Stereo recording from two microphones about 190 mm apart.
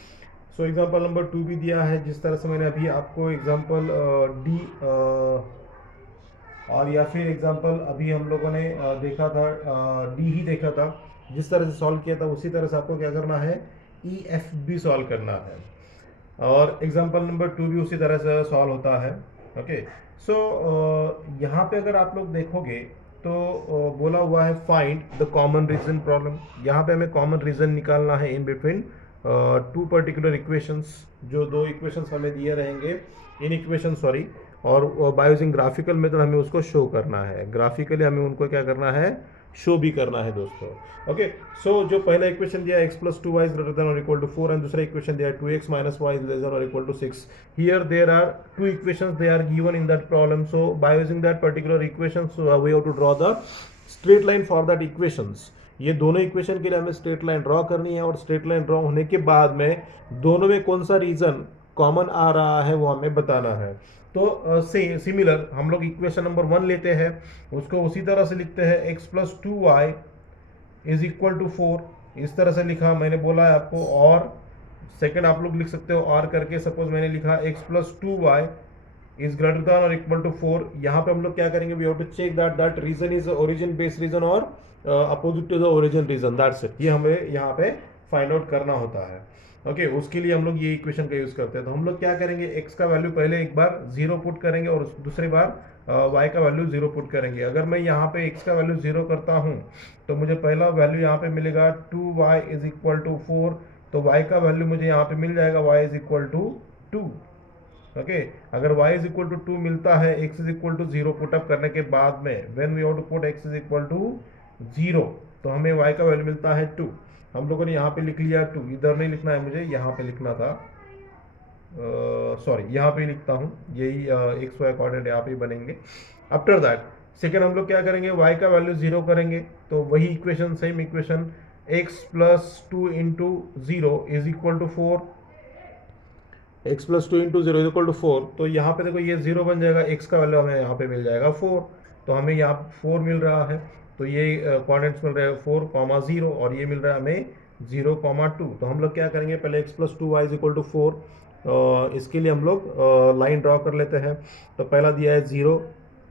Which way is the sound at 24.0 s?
55° left (ahead or behind).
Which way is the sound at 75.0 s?
55° left (ahead or behind).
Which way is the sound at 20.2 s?
60° left (ahead or behind).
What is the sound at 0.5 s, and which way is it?
A man's voice, 45° left (ahead or behind).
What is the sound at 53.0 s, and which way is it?
A man's voice, 35° left (ahead or behind).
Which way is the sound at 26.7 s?
70° left (ahead or behind).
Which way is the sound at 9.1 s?
65° left (ahead or behind).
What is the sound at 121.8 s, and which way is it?
A man's voice, 65° left (ahead or behind).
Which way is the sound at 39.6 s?
45° left (ahead or behind).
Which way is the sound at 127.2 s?
70° left (ahead or behind).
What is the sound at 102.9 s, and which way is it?
A man's voice, 75° left (ahead or behind).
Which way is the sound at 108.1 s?
75° left (ahead or behind).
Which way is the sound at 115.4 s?
70° left (ahead or behind).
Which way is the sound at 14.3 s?
60° left (ahead or behind).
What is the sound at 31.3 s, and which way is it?
A man's voice, 45° left (ahead or behind).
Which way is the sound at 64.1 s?
55° left (ahead or behind).